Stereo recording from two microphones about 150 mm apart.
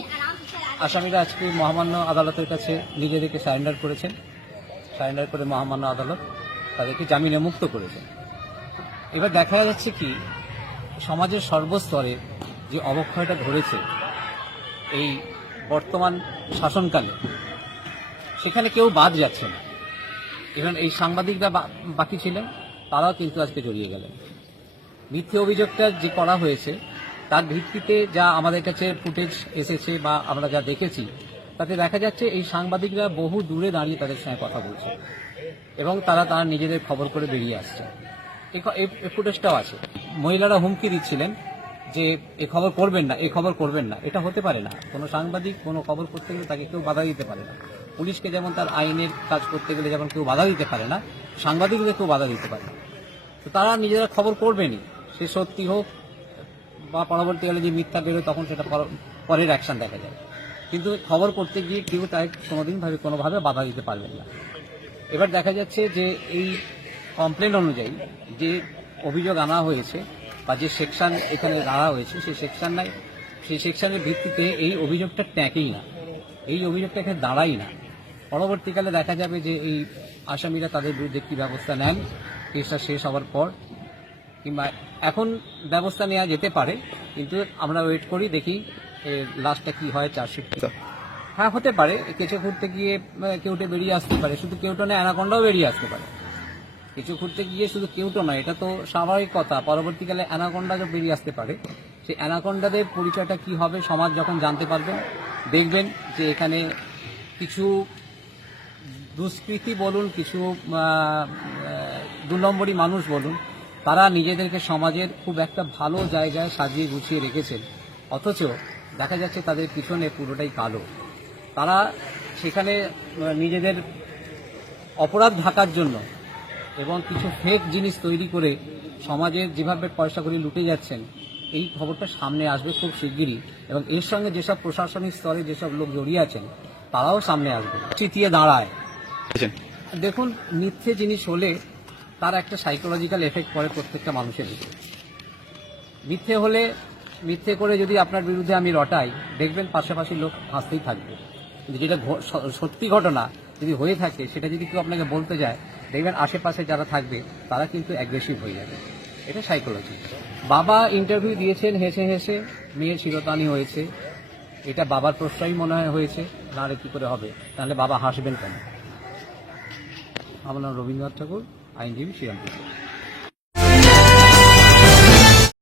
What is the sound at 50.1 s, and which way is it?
A man's voice, 20° right (ahead or behind).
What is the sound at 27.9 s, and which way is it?
A man's voice, 30° right (ahead or behind).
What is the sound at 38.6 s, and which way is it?
Speech, 15° right (ahead or behind).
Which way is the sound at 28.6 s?
35° right (ahead or behind).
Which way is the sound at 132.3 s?
30° right (ahead or behind).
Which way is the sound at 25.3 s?
20° right (ahead or behind).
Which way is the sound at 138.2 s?
25° right (ahead or behind).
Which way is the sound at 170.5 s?
10° right (ahead or behind).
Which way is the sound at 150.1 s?
45° right (ahead or behind).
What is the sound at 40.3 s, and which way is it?
A man's voice, 45° right (ahead or behind).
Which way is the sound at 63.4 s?
15° right (ahead or behind).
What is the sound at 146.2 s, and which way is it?
A man's voice, 25° right (ahead or behind).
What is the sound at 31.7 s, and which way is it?
Speech, 10° right (ahead or behind).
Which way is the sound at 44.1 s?
25° right (ahead or behind).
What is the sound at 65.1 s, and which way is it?
Speech, 30° right (ahead or behind).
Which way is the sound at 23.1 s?
40° right (ahead or behind).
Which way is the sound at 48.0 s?
35° right (ahead or behind).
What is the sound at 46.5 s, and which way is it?
Speech, 15° right (ahead or behind).